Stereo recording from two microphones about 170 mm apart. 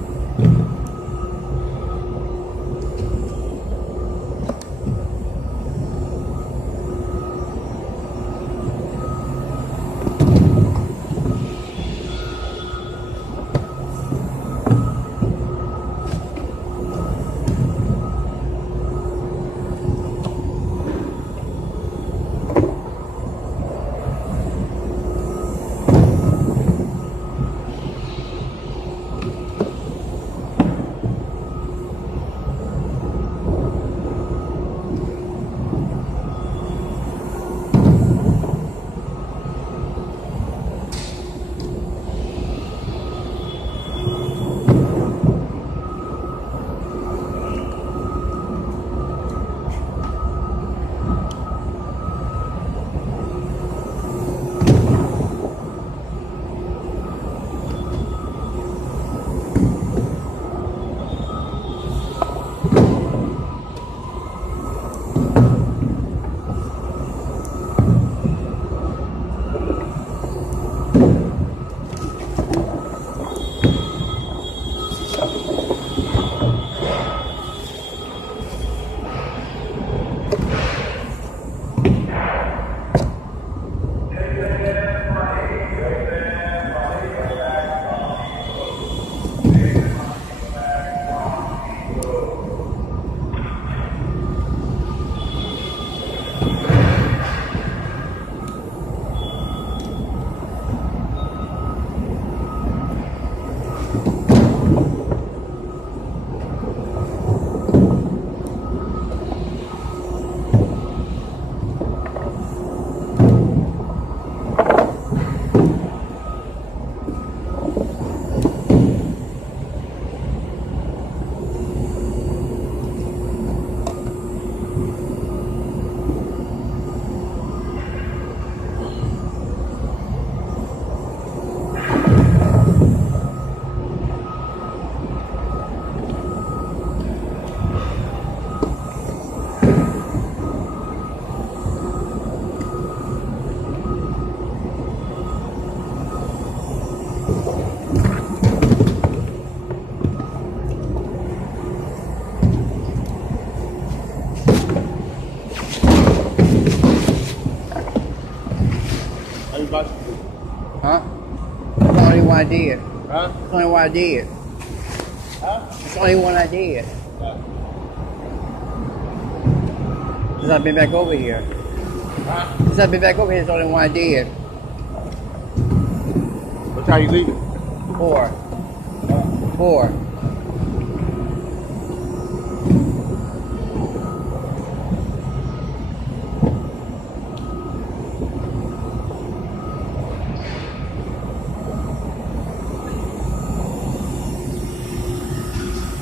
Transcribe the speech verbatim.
Huh? That's the only one I did. Huh? That's the only one I did. Huh? That's the only one I did. Yeah. Since I've been back over here. Huh? Since I've been back over here, it's the only one I did. What time you leaving? Four. Huh? Four.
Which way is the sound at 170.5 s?
55° right (ahead or behind).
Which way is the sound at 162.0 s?
60° right (ahead or behind).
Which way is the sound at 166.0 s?
65° right (ahead or behind).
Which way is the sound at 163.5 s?
55° right (ahead or behind).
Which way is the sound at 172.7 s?
65° right (ahead or behind).